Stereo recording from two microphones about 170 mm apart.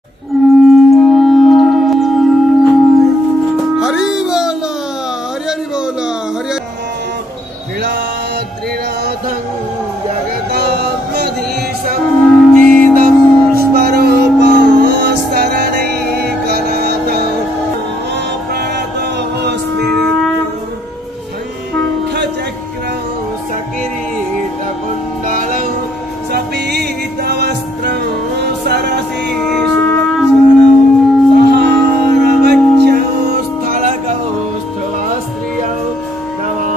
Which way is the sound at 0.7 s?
Centre (ahead or behind).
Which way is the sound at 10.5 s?
75° right (ahead or behind).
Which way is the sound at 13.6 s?
65° right (ahead or behind).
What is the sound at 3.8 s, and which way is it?
Music, 5° right (ahead or behind).